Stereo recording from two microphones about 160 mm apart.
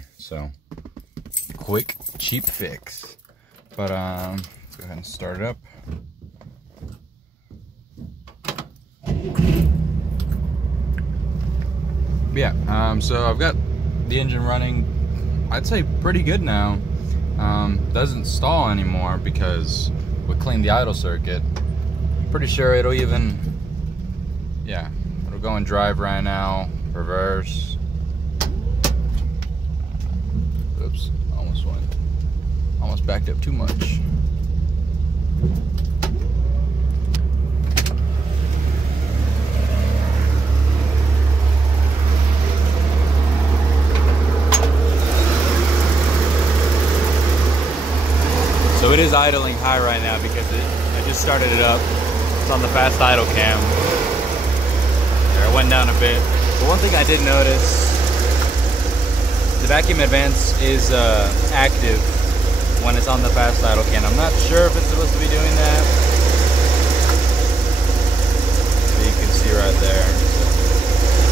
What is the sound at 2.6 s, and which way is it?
Speech, 20° left (ahead or behind).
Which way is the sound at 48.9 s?
25° left (ahead or behind).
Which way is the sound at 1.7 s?
30° left (ahead or behind).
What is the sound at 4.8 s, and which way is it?
Speech, 20° left (ahead or behind).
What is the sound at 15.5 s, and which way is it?
Speech, 20° left (ahead or behind).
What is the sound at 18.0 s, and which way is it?
Speech, 30° left (ahead or behind).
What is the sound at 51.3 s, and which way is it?
Speech, 20° left (ahead or behind).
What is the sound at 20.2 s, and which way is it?
Speech, 25° left (ahead or behind).